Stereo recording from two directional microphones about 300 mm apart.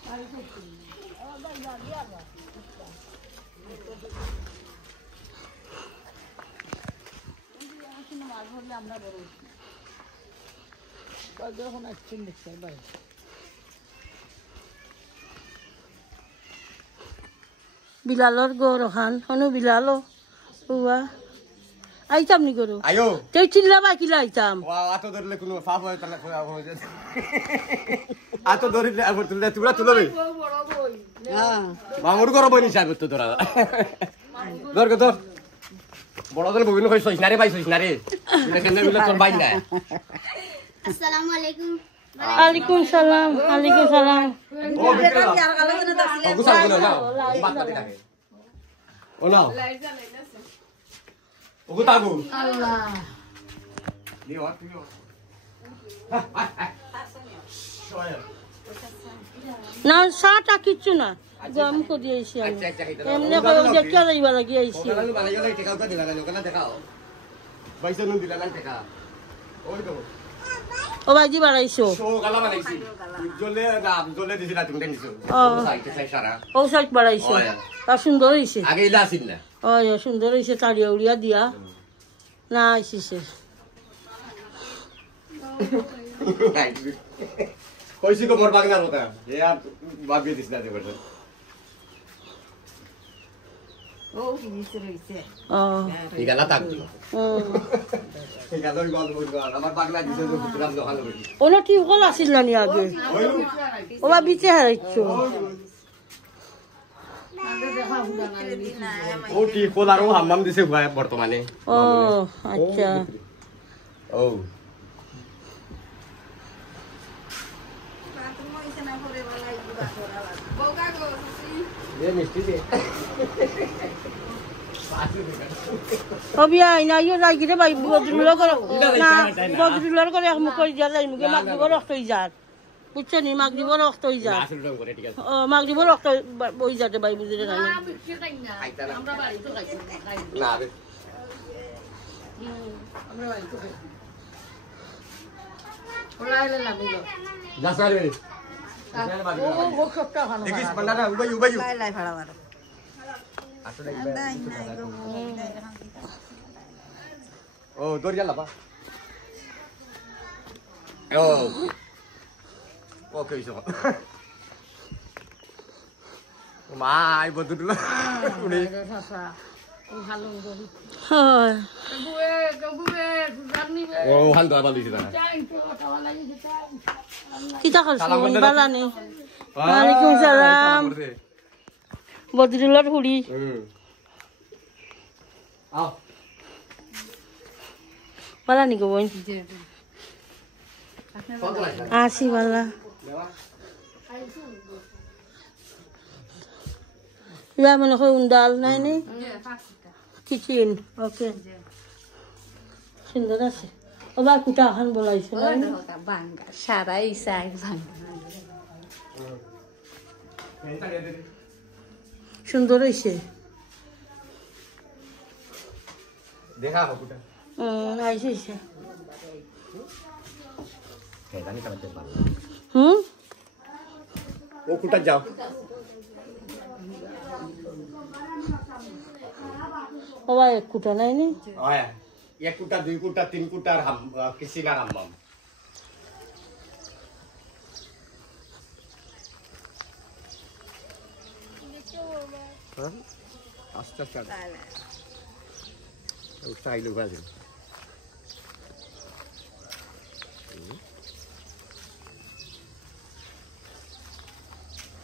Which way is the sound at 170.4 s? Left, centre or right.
Centre.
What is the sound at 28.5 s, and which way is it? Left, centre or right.
A man's voice, centre.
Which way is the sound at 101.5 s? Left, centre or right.
Right.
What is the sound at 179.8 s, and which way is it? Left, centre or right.
Speech, centre.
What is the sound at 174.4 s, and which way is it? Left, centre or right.
A man's voice, left.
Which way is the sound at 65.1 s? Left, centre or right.
Right.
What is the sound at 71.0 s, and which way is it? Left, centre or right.
Speech, centre.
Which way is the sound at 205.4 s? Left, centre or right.
Centre.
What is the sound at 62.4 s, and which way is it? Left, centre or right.
A woman's voice, right.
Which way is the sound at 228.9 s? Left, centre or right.
Centre.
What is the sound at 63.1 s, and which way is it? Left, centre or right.
A woman's voice, centre.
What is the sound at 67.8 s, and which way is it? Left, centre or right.
Speech, centre.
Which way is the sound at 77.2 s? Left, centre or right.
Right.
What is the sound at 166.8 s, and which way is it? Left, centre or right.
A man's voice, centre.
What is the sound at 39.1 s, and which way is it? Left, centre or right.
A man's voice, left.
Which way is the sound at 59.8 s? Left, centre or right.
Centre.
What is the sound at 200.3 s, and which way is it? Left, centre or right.
Speech, centre.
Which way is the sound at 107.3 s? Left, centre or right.
Right.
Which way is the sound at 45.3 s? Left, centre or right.
Right.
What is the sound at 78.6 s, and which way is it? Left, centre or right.
Speech, right.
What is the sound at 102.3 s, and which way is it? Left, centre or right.
Speech, centre.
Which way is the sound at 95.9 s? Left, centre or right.
Right.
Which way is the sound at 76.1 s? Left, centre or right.
Right.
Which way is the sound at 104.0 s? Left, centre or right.
Centre.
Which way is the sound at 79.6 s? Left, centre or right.
Centre.